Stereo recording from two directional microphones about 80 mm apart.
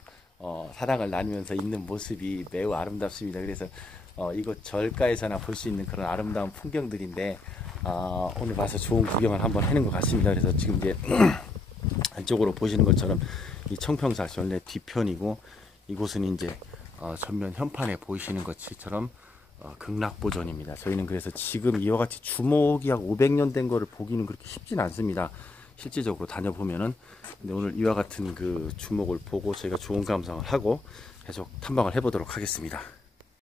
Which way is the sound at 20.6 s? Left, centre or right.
Left.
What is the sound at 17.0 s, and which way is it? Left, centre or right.
Speech, centre.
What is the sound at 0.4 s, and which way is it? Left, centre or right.
Speech, centre.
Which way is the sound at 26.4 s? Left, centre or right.
Left.